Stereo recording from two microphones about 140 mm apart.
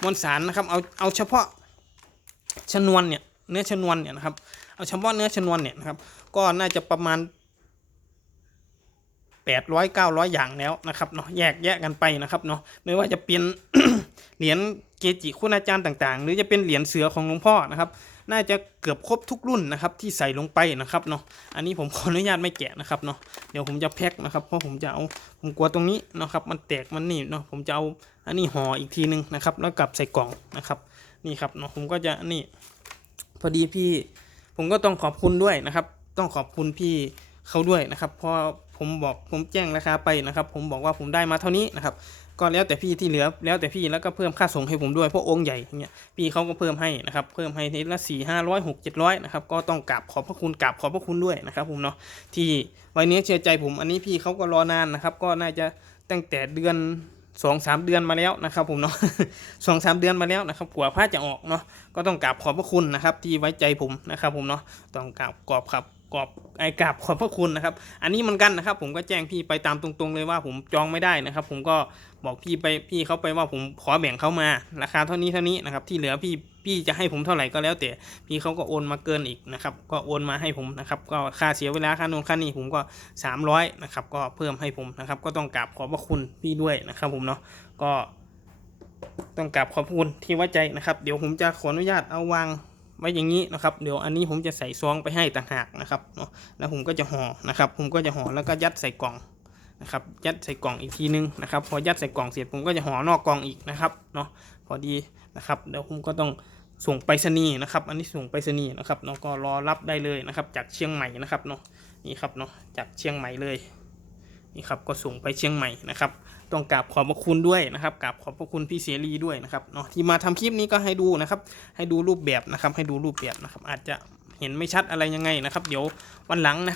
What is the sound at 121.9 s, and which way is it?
Speech, 45° left (ahead or behind).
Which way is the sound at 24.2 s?
40° left (ahead or behind).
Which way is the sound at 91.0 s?
15° left (ahead or behind).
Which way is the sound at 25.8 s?
5° left (ahead or behind).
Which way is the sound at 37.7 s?
25° left (ahead or behind).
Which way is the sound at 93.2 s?
10° right (ahead or behind).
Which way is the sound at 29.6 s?
45° left (ahead or behind).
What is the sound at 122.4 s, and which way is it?
Speech, 80° left.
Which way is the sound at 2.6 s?
25° left (ahead or behind).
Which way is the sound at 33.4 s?
30° right (ahead or behind).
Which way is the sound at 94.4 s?
10° right (ahead or behind).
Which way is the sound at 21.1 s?
Centre (ahead or behind).